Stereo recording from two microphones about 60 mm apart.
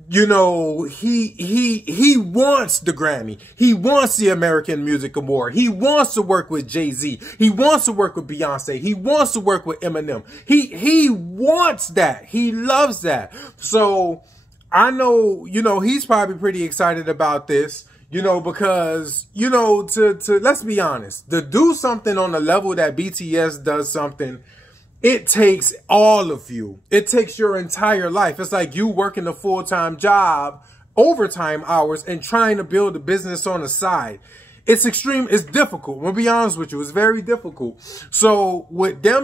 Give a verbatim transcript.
you know, he, he, he wants the Grammy. He wants the American Music Award. He wants to work with Jay-Z. He wants to work with Beyonce. He wants to work with Eminem. He, he wants that. He loves that. So I know, you know, he's probably pretty excited about this, you know, because, you know, to, to, let's be honest, to do something on the level that B T S does something, it takes all of you. It takes your entire life. It's like you working a full-time job, overtime hours, and trying to build a business on the side. It's extreme. It's difficult. I'm gonna be honest with you. It's very difficult. So with them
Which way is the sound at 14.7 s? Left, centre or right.
Left.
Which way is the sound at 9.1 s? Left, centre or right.
Centre.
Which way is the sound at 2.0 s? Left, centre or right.
Left.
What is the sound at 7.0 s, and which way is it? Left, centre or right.
Speech, left.